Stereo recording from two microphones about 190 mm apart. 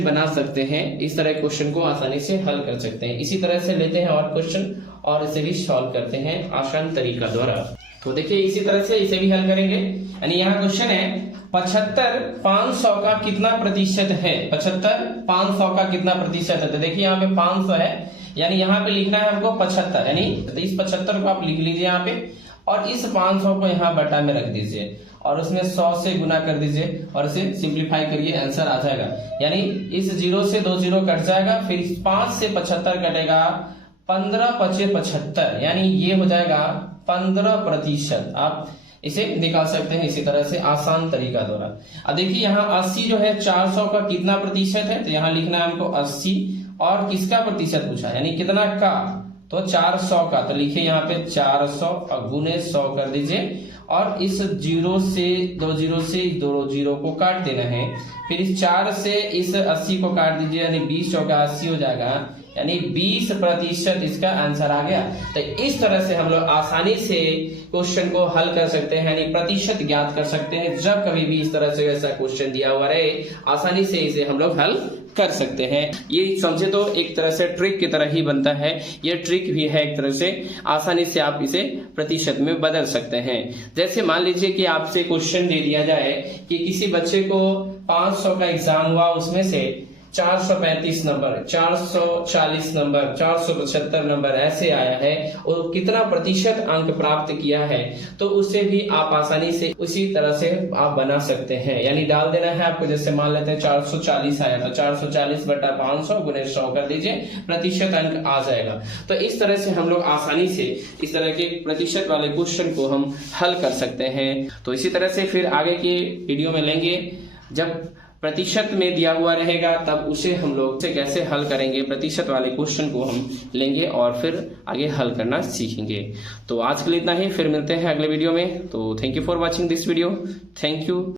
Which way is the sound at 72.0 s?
60° right (ahead or behind).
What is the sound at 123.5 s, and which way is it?
A man's voice, 20° right (ahead or behind).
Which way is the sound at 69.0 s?
50° right (ahead or behind).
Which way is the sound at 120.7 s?
5° right (ahead or behind).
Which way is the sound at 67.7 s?
60° right (ahead or behind).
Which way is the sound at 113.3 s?
5° right (ahead or behind).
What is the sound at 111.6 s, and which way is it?
Speech, 25° right (ahead or behind).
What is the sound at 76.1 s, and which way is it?
Speech, 10° right (ahead or behind).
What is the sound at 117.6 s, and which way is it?
A man's voice, 15° right (ahead or behind).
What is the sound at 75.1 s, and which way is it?
Speech, 35° right (ahead or behind).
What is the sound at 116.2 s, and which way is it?
Speech, 35° right (ahead or behind).